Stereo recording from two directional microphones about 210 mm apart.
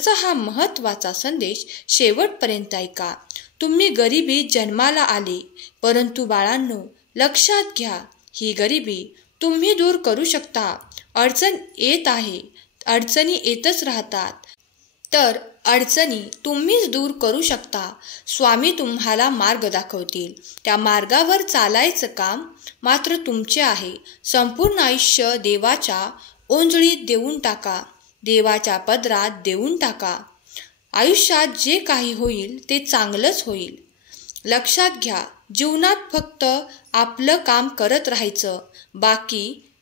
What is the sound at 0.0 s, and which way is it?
A woman's voice, 45° left (ahead or behind).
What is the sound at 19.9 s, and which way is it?
A woman's voice, 40° left (ahead or behind).